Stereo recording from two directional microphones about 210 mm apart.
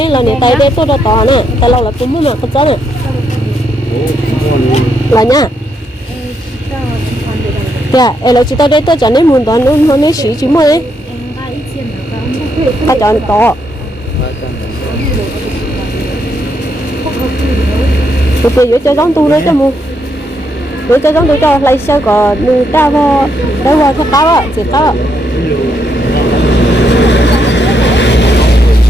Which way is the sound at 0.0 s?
20° left (ahead or behind).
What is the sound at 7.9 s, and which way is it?
Speech, 20° left (ahead or behind).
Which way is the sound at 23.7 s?
15° left (ahead or behind).